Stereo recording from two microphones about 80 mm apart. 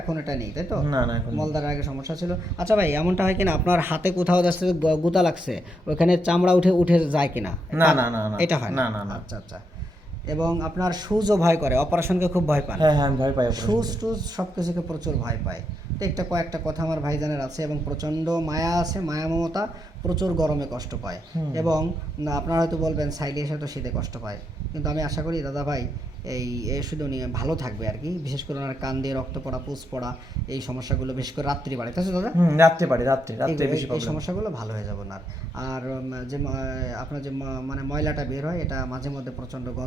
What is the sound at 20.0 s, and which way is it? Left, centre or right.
Speech, right.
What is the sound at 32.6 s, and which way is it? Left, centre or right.
Speech, right.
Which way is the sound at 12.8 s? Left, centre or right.
Right.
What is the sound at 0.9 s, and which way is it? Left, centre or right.
A man's voice, right.